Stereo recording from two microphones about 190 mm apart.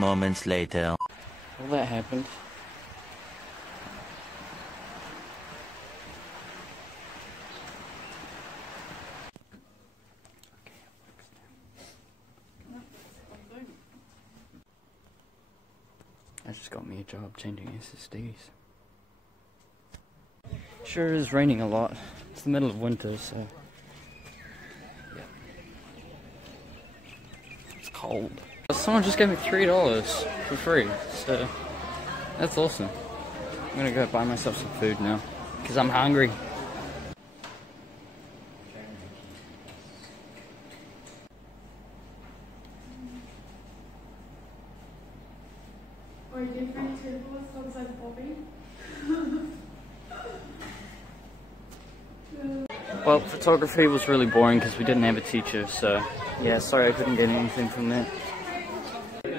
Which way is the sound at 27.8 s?
Centre (ahead or behind).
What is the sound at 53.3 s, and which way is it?
Speech, 20° left (ahead or behind).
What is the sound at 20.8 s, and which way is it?
Speech, 10° right (ahead or behind).